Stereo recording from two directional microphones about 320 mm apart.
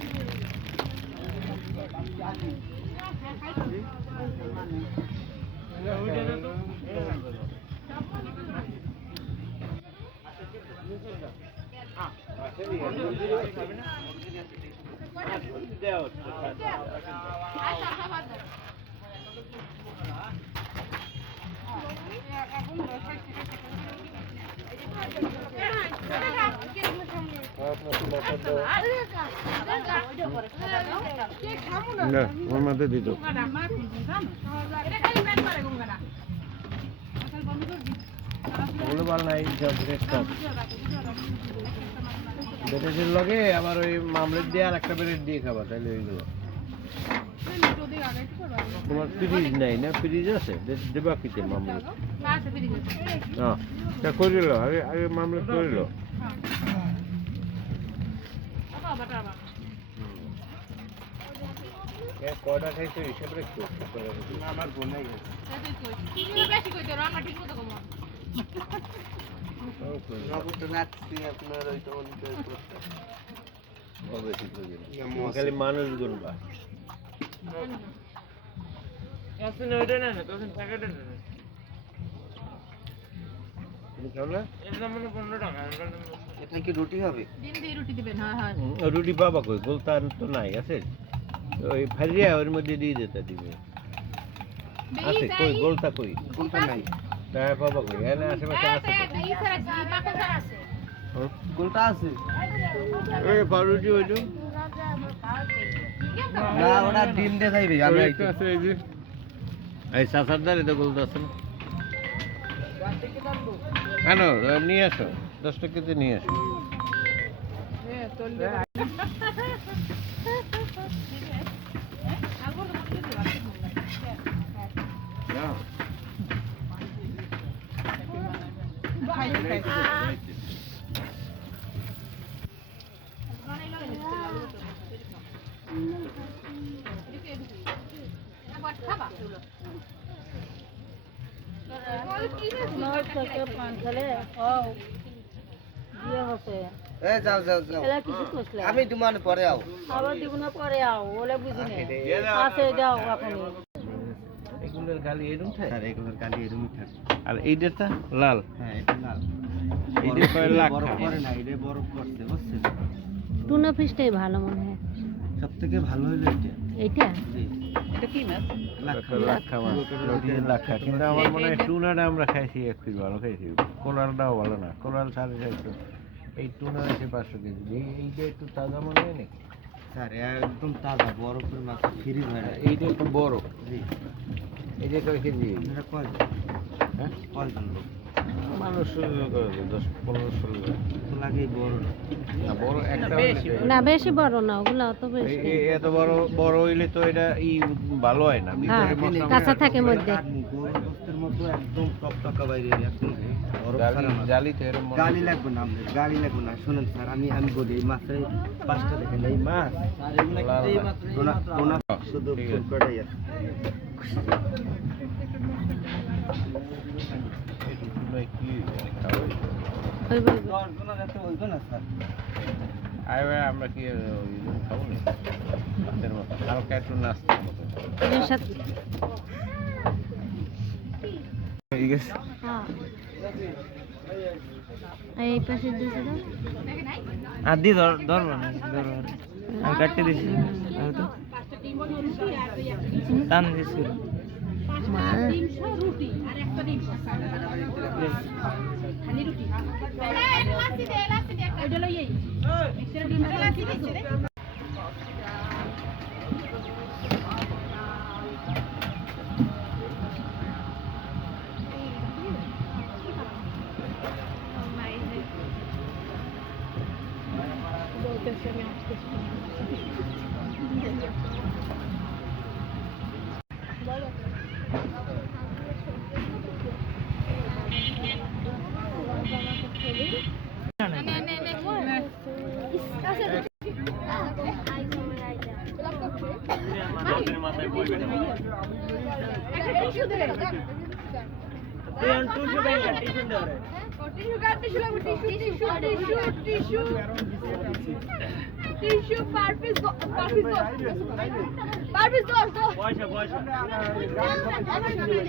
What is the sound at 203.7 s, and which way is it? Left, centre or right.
Speech, right.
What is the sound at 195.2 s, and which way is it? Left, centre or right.
Speech, right.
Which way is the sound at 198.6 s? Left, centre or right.
Centre.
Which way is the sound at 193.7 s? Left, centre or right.
Centre.